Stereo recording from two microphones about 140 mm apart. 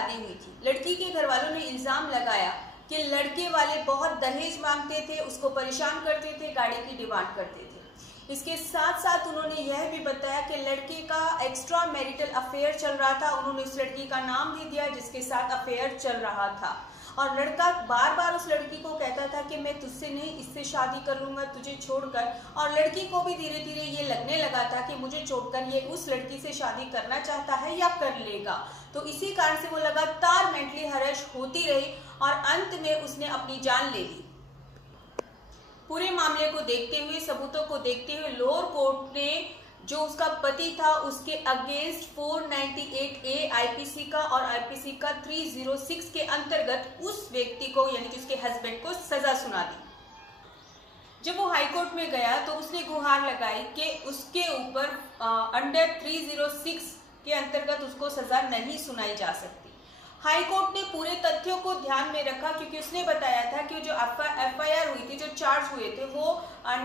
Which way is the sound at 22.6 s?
20° left (ahead or behind).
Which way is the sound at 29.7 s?
25° left (ahead or behind).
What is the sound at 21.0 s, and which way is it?
A woman's voice, 25° left (ahead or behind).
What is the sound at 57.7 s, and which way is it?
A woman's voice, centre (ahead or behind).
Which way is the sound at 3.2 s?
Centre (ahead or behind).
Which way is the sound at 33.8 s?
Centre (ahead or behind).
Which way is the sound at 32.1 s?
20° left (ahead or behind).